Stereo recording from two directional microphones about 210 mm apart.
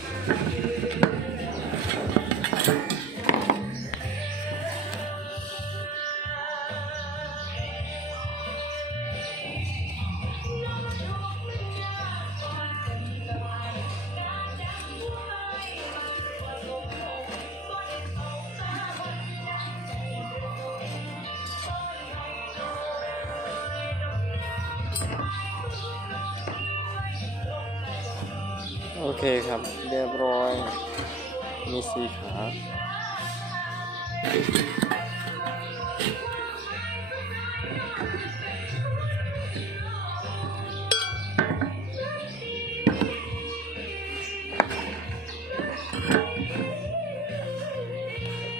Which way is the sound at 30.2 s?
Centre (ahead or behind).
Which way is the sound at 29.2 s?
15° left (ahead or behind).